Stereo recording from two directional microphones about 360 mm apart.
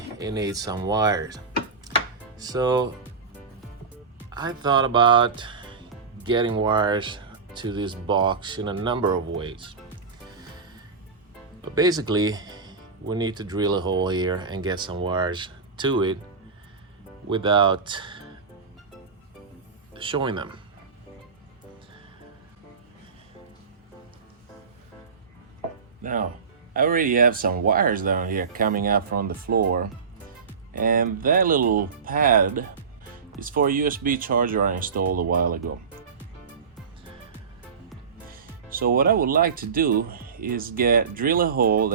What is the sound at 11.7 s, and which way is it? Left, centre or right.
Speech, centre.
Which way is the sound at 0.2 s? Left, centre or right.
Centre.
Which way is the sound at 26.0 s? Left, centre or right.
Right.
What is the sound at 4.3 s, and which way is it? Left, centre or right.
Speech, centre.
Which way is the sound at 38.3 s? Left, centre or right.
Right.